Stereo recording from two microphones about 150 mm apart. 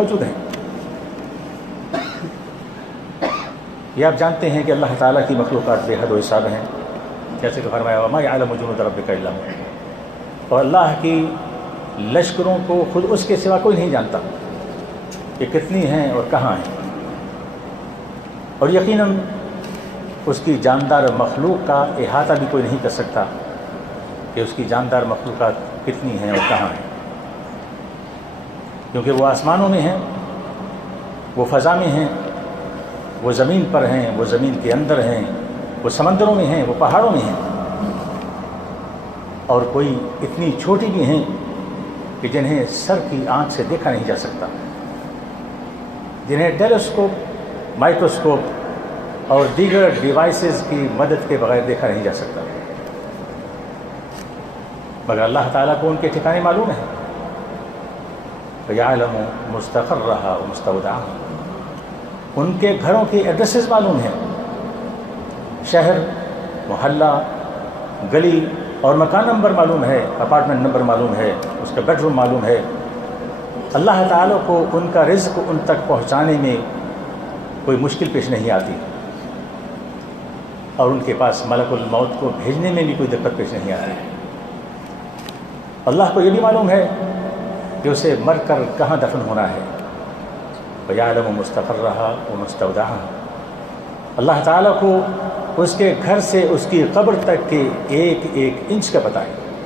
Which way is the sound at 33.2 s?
10° left (ahead or behind).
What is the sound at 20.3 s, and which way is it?
Speech, 15° left (ahead or behind).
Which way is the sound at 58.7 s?
10° left (ahead or behind).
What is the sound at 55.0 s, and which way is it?
A man's voice, 15° left (ahead or behind).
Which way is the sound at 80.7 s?
15° left (ahead or behind).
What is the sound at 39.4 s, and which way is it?
Speech, 15° left (ahead or behind).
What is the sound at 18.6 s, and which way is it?
A man's voice, 10° left (ahead or behind).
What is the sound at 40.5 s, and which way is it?
A man's voice, 15° left (ahead or behind).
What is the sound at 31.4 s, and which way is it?
Speech, 15° left (ahead or behind).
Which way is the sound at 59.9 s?
15° left (ahead or behind).